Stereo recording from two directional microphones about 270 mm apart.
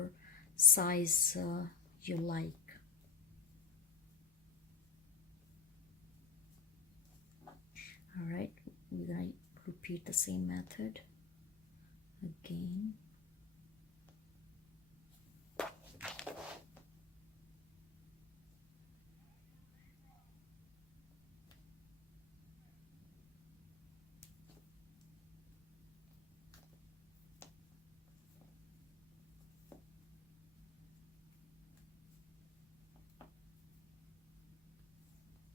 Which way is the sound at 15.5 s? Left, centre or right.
Centre.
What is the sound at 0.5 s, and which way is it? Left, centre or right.
A woman's voice, left.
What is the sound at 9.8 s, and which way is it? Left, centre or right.
Speech, left.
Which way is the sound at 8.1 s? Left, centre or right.
Left.